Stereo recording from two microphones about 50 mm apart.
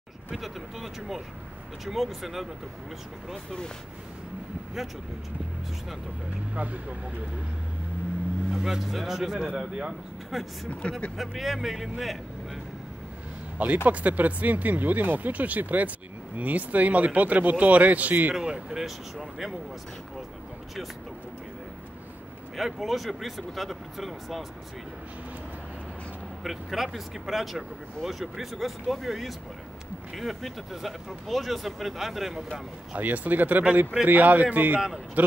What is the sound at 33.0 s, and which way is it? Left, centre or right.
Speech, right.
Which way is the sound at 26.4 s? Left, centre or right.
Centre.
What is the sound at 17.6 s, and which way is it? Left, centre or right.
Speech, right.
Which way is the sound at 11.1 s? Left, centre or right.
Centre.